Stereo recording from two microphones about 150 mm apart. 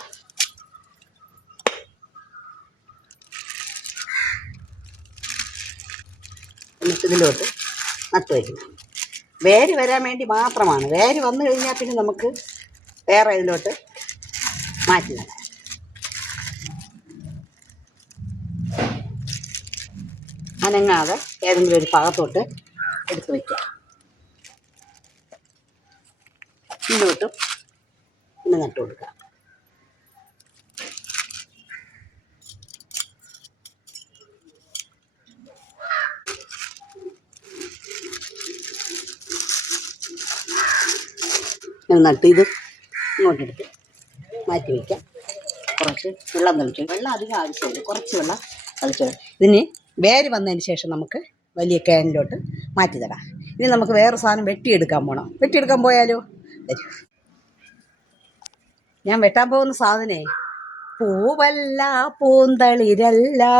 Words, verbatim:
എന്നിട്ട് ഇതിലോട്ട് നട്ടു വയ്ക്കണം. വേര് വരാൻ വേണ്ടി മാത്രമാണ്. വേര് വന്നു കഴിഞ്ഞാൽ പിന്നെ നമുക്ക് വേറെ ഇതിലോട്ട് മാറ്റി നടാം. അനങ്ങാതെ ഏതെങ്കിലും ഒരു ഭാഗത്തോട്ട് എടുത്ത് വയ്ക്കാം. ഇതിലോട്ടും ഇന്ന് നട്ടു കൊടുക്കാം. നട്ട് ഇത് ഇങ്ങോട്ടെടുത്ത് മാറ്റി വയ്ക്കാം. കുറച്ച് വെള്ളം തളിച്ചു. വെള്ളം അധികം ആവശ്യമില്ല, കുറച്ച് വെള്ളം തളിച്ചു. ഇതിന് വേര് വന്നതിന് ശേഷം നമുക്ക് വലിയ ക്യാനിലോട്ട് മാറ്റി തരാം. ഇനി നമുക്ക് വേറെ സാധനം വെട്ടിയെടുക്കാൻ പോകണം. വെട്ടിയെടുക്കാൻ പോയാലോ? വരും. ഞാൻ വെട്ടാൻ പോകുന്ന സാധനേ പൂവല്ല പൂന്തളിരല്ല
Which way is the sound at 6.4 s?
5° left (ahead or behind).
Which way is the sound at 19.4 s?
15° left (ahead or behind).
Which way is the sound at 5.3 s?
5° left (ahead or behind).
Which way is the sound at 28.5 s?
15° left (ahead or behind).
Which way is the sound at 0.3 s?
5° left (ahead or behind).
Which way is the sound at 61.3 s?
20° left (ahead or behind).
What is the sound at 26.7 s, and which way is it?
Crunch, centre (ahead or behind).